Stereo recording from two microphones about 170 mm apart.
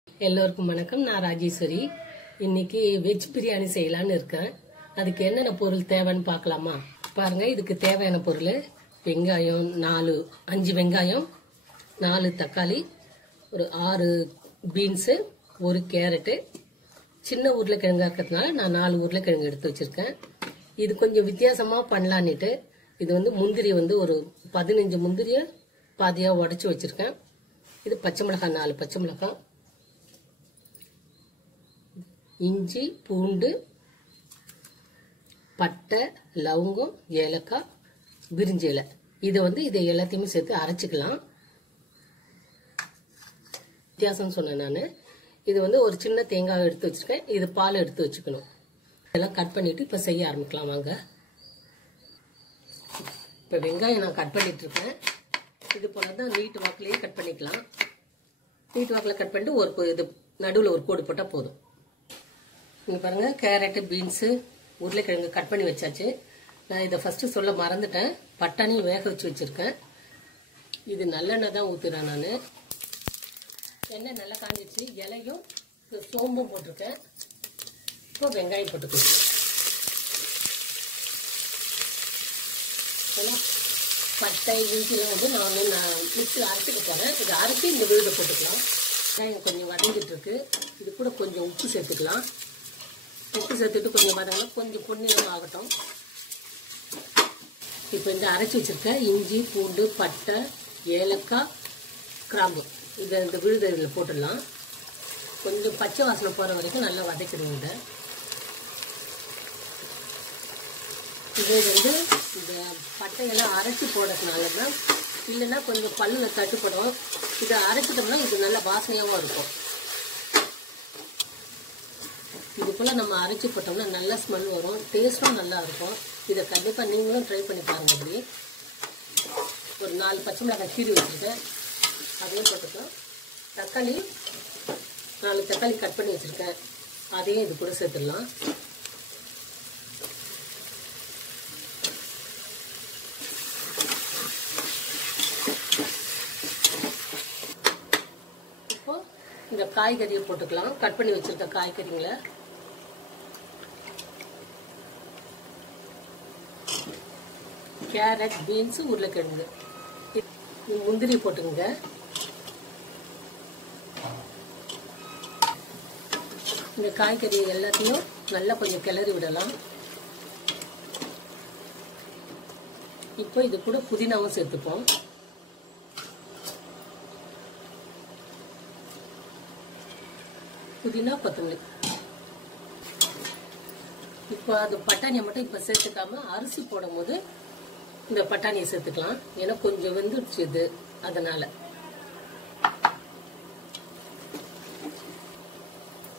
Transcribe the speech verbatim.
எல்லோருக்கும் வணக்கம். நான் ராஜேஸ்வரி. இன்னைக்கு வெஜ் பிரியாணி செய்யலான்னு இருக்கேன். அதுக்கு என்னென்ன பொருள் தேவைன்னு பார்க்கலாமா? பாருங்க, இதுக்கு தேவையான பொருள் வெங்காயம் நாலு அஞ்சு வெங்காயம், நாலு தக்காளி, ஒரு ஆறு பீன்ஸு, ஒரு கேரட்டு, சின்ன உருளைக்கிழங்கா இருக்கிறதுனால நான் நாலு உருளைக்கிழங்கு எடுத்து வச்சிருக்கேன். இது கொஞ்சம் வித்தியாசமாக பண்ணலான்னுட்டு இது வந்து முந்திரி வந்து ஒரு பதினஞ்சு முந்திரியை பாதியாக உடச்சி வச்சிருக்கேன். இது பச்சை மிளகாய், நாலு பச்சை மிளகாய், இஞ்சி, பூண்டு, பட்டை, லவங்கம், ஏலக்காய், பிரிஞ்சி இலை. இதை வந்து இதை எல்லாத்தையுமே சேர்த்து அரைச்சிக்கலாம். வித்தியாசம் சொன்னேன் நான். இது வந்து ஒரு சின்ன தேங்காய் எடுத்து வச்சிருக்கேன். இது பால் எடுத்து வச்சுக்கணும். இதெல்லாம் கட் பண்ணிட்டு இப்போ செய்ய ஆரம்பிக்கலாம் வாங்க. இப்போ வெங்காயம் நான் கட் பண்ணிட்டு இருக்கேன். இது போல தான் நீட்டு வாக்கிலேயே கட் பண்ணிக்கலாம். நீட்டு வாக்கில் கட் பண்ணிட்டு ஒரு இது நடுவில் ஒரு கோடு போட்டால் போதும். இங்கே பாருங்க, கேரட்டு, பீன்ஸு, உருளைக்கிழங்கு கட் பண்ணி வச்சாச்சு. நான் இதை ஃபர்ஸ்ட் சொல்ல மறந்துட்டேன். பட்டாணியும் வேக வச்சு வச்சிருக்கேன். இது நல்லெண்ணெய் தான் ஊற்றுறேன் நான். எண்ணெய் நல்லா காஞ்சிச்சு. இலையும் சோம்பும் போட்டிருக்கேன். இப்போ வெங்காயம் போட்டுக்கணும். பட்டை, இஞ்சிலாம் வந்து நான் வந்து நான் மிக்ஸில் அரைச்சிட்டு போகிறேன். இதை அரைச்சி இந்த விழுதை போட்டுக்கலாம். வெங்காயம் கொஞ்சம் வதங்கிட்டு இருக்கு. இது கூட கொஞ்சம் உப்பு சேர்த்துக்கலாம். உப்பு சேர்த்துட்டு கொஞ்சம் வதங்கலாம். கொஞ்சம் பொன்னிறம் ஆகட்டும். இப்போ இந்த அரைச்சி வச்சிருக்க இஞ்சி, பூண்டு, பட்டை, ஏலக்காய், கிராம்பு இதை இந்த விழுதை இதில் போட்டுடலாம். கொஞ்சம் பச்சை வாசனை போகிற வரைக்கும் நல்லா வதக்கிடுவோம். இதை இதே வந்து இந்த பட்டையெல்லாம் அரைச்சி போடுறதுனால தான், இல்லைன்னா கொஞ்சம் பல்லில் தட்டுப்படும். இதை அரைச்சிட்டோம்னா இது நல்ல வாசனையாகவும் இருக்கும். இது போல் நம்ம அரைச்சி போட்டோம்னா நல்ல ஸ்மெல் வரும், டேஸ்ட்டும் நல்லா இருக்கும். இதை கண்டிப்பாக நீங்களும் ட்ரை பண்ணி பாருங்கள். அப்படி ஒரு நாலு பச்சை மிளகாய் கீறி வச்சுருக்கேன், அதையும் போட்டுக்கலாம். தக்காளி நாலு தக்காளி கட் பண்ணி வச்சுருக்கேன், அதையும் இது கூட சேர்த்துடலாம். இப்போ இந்த காய்கறியை போட்டுக்கலாம். கட் பண்ணி வச்சுருக்க காய்கறிங்களை கேரட், பீன்ஸ், உருளைக்கிழங்கு, முந்திரி போட்டுங்க. இந்த காய்கறி எல்லாத்தையும் நல்லா கொஞ்சம் கிளறி விடலாம். இப்போ இது கூட புதினாவும் சேர்த்துப்போம். புதினா, கொத்தமல்லி. இப்போ அது பட்டாணியை மட்டும் இப்போ சேர்த்துக்காம அரிசி போடும் போது இந்த பட்டாணியை சேர்த்துக்கலாம். ஏன்னா கொஞ்சம் வெந்துடுச்சு இது, அதனால.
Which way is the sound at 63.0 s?
65° left (ahead or behind).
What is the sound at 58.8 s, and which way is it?
Speech, 65° left (ahead or behind).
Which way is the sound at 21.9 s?
60° left (ahead or behind).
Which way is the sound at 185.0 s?
75° left (ahead or behind).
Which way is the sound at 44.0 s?
55° left (ahead or behind).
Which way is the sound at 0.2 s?
55° left (ahead or behind).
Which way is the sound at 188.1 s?
80° left.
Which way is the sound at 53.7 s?
70° left (ahead or behind).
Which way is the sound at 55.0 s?
5° left (ahead or behind).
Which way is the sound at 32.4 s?
65° left (ahead or behind).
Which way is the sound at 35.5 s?
65° left (ahead or behind).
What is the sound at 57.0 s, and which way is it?
Speech, 70° left (ahead or behind).